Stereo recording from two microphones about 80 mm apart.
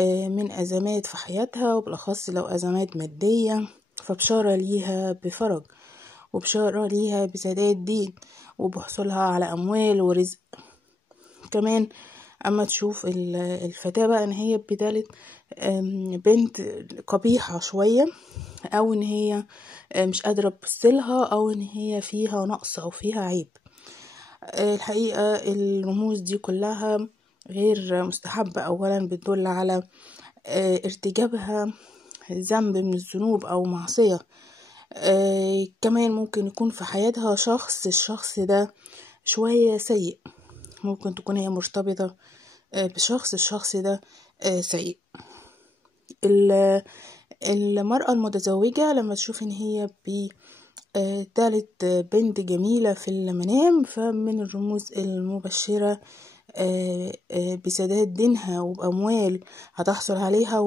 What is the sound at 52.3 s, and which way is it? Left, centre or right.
Speech, right.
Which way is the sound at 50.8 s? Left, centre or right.
Right.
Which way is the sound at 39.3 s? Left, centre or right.
Right.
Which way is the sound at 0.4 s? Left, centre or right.
Right.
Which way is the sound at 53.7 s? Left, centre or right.
Right.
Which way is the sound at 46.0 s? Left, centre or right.
Right.